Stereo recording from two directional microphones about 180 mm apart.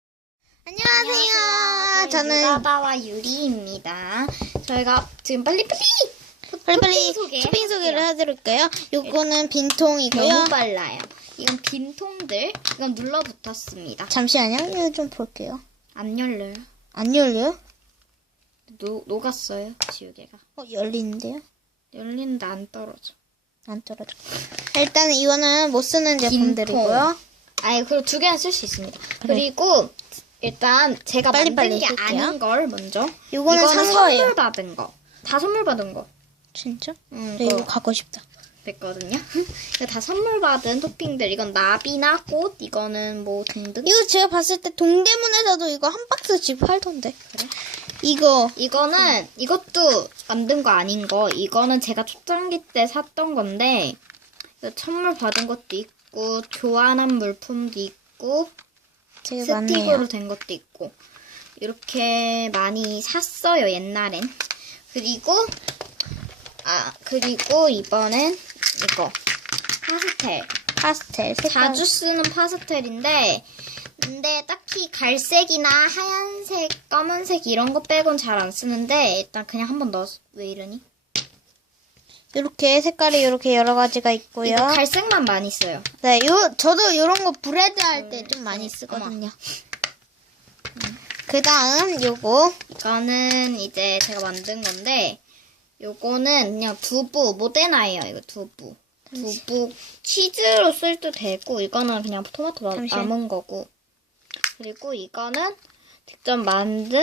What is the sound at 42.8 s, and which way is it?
A woman's voice, 55° right (ahead or behind).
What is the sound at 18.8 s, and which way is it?
A woman's voice, 50° right (ahead or behind).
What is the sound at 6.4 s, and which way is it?
A child's voice, 30° right (ahead or behind).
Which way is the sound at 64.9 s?
50° right (ahead or behind).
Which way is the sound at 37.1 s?
50° right (ahead or behind).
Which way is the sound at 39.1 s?
45° right (ahead or behind).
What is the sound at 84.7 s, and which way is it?
Speech, 50° right (ahead or behind).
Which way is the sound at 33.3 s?
15° right (ahead or behind).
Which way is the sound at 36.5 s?
35° right (ahead or behind).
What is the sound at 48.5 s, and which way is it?
A woman's voice, 50° right (ahead or behind).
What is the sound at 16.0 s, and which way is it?
A woman's voice, 50° right (ahead or behind).